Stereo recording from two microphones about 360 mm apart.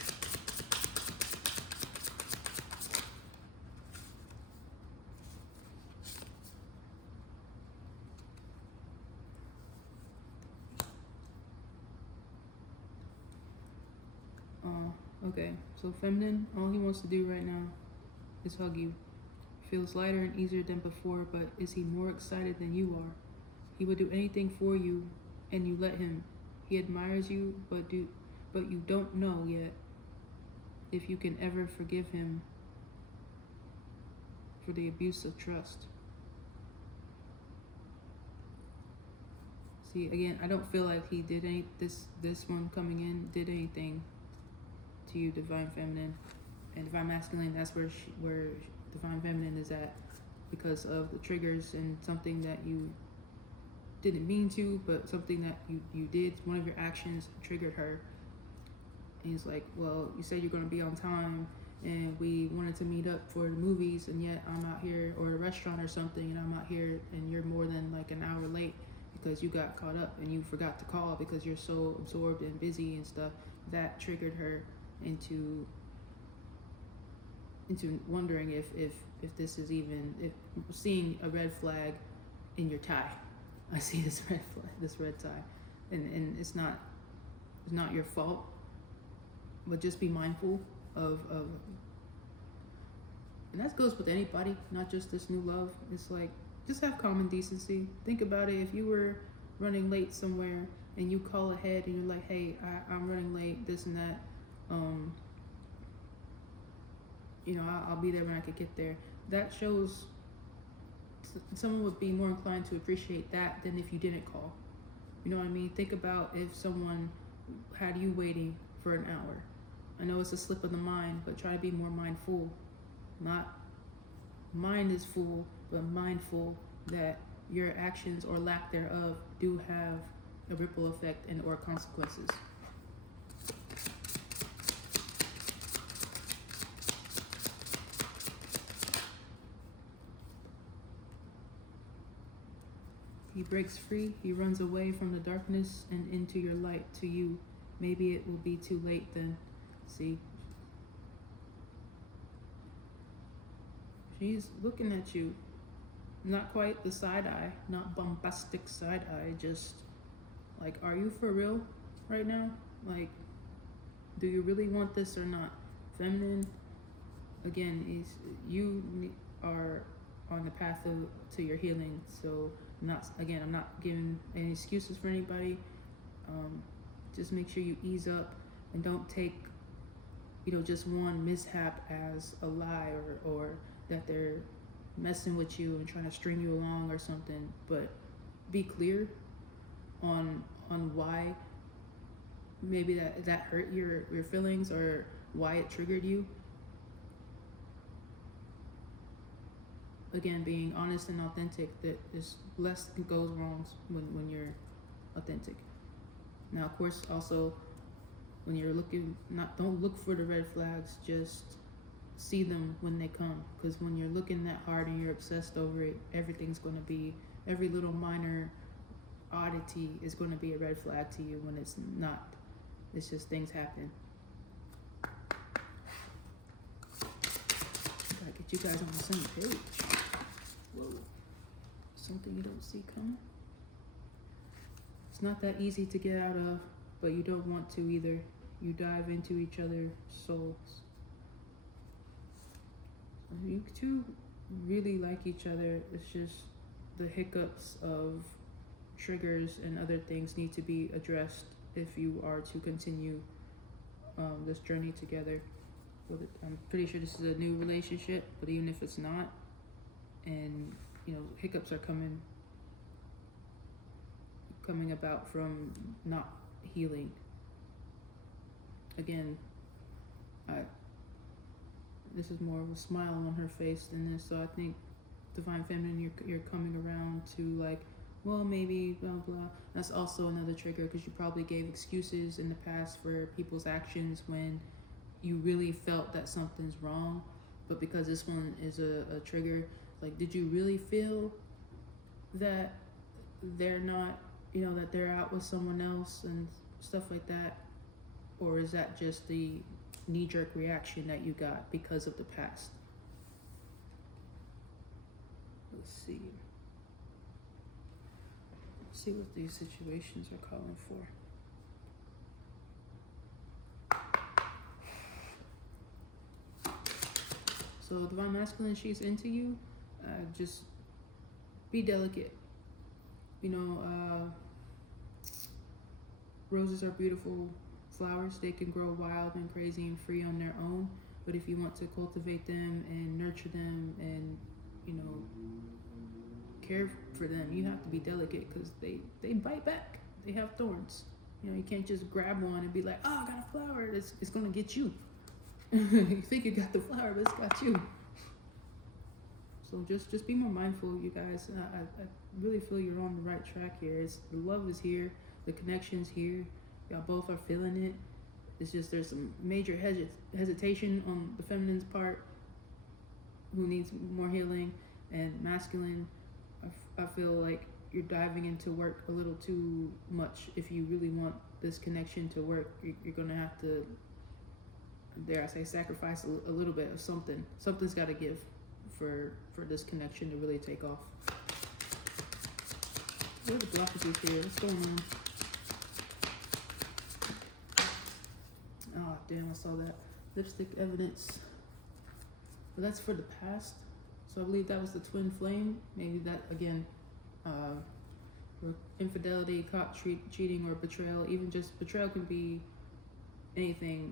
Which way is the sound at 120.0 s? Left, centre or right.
Left.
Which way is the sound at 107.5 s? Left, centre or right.
Left.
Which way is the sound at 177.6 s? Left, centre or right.
Centre.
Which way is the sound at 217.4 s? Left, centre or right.
Left.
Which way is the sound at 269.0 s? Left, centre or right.
Left.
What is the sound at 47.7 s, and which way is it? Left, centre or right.
Speech, left.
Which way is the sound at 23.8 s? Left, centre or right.
Left.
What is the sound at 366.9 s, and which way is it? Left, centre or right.
A woman's voice, left.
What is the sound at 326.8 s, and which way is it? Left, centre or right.
Speech, left.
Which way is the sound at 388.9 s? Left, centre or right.
Left.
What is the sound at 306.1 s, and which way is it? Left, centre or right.
Speech, left.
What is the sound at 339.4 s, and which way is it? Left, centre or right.
Speech, left.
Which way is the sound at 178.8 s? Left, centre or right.
Left.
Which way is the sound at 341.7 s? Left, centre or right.
Left.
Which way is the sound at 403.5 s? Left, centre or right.
Left.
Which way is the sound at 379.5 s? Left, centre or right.
Left.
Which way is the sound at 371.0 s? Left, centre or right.
Left.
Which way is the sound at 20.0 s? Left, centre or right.
Left.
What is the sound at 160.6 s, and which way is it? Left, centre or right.
A woman's voice, left.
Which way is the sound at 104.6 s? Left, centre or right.
Left.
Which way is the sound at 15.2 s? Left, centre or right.
Left.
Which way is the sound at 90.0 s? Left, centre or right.
Left.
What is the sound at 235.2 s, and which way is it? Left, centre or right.
Speech, left.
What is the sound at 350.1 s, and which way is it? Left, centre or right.
Speech, left.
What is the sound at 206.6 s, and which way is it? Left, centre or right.
Speech, centre.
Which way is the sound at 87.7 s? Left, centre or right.
Left.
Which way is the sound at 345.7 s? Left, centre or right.
Centre.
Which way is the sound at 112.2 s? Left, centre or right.
Left.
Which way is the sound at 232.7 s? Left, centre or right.
Left.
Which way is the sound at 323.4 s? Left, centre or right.
Left.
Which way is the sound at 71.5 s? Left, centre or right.
Centre.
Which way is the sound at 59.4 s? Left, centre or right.
Left.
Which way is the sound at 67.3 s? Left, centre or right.
Left.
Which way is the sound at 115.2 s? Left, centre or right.
Left.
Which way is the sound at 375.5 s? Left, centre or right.
Left.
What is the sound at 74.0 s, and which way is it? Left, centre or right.
A woman's voice, left.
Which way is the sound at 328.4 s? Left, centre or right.
Left.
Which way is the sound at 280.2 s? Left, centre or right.
Left.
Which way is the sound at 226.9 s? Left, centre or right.
Left.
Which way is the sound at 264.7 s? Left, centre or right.
Left.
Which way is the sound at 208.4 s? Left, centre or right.
Centre.